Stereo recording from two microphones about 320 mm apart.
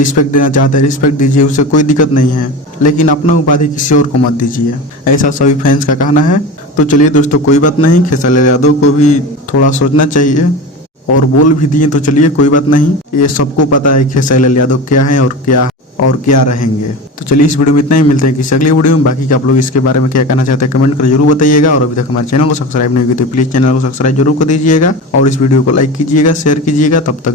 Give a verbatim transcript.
Respect देना चाहता है रिस्पेक्ट दीजिए, उसे कोई दिक्कत नहीं है, लेकिन अपना उपाधि किसी और को मत दीजिए, ऐसा सभी फैंस का कहना है। तो चलिए दोस्तों, कोई बात नहीं, खेसारी यादव को भी थोड़ा सोचना चाहिए और बोल भी दिए तो चलिए कोई बात नहीं, ये सबको पता है खेसारी यादव क्या है और क्या और क्या रहेंगे। तो चलिए इस वीडियो में इतना ही, मिलते हैं किसी अगली वीडियो में। बाकी का आप लोग इसके बारे में क्या कहना चाहते हैं कमेंट कर जरूर बताइएगा, और अभी तक हमारे चैनल को सब्सक्राइब नहीं किया तो प्लीज चैनल को सब्सक्राइब जरूर कर दीजिएगा और इस वीडियो को लाइक कीजिएगा, शेयर कीजिएगा। तब तक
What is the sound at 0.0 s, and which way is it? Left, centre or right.
A man's voice, left.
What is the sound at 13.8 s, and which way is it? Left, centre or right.
A man's voice, left.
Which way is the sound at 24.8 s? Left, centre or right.
Left.